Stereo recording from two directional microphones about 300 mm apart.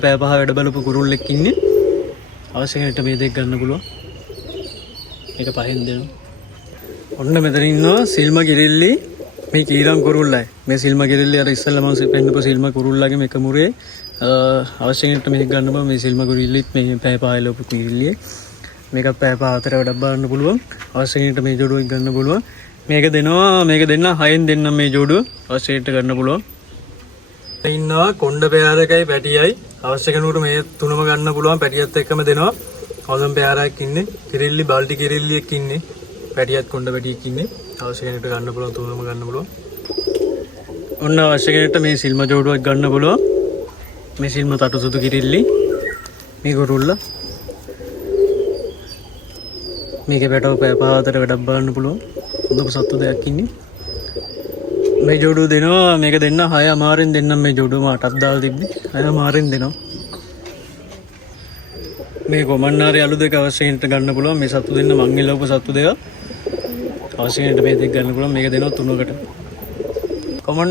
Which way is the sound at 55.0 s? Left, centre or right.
Centre.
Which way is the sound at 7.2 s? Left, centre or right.
Centre.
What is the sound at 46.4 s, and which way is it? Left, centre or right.
Speech, centre.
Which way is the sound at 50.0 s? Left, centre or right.
Centre.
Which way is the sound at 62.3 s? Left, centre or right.
Centre.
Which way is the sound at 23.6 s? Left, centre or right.
Centre.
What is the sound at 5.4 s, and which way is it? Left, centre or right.
A man's voice, centre.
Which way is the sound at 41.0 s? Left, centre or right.
Centre.